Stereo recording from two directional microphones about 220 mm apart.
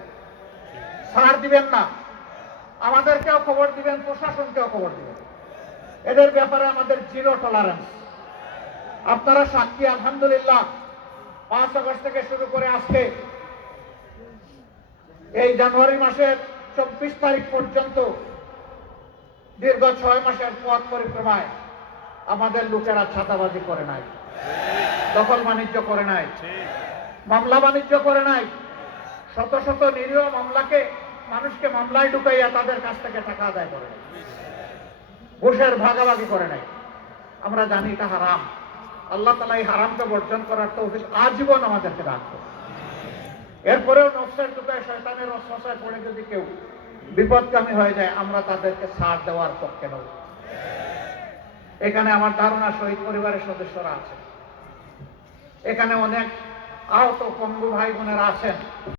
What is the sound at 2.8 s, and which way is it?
A man's voice, 40° right (ahead or behind).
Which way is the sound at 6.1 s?
40° right (ahead or behind).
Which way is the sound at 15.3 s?
40° right (ahead or behind).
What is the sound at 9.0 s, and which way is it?
A man's voice, 40° right (ahead or behind).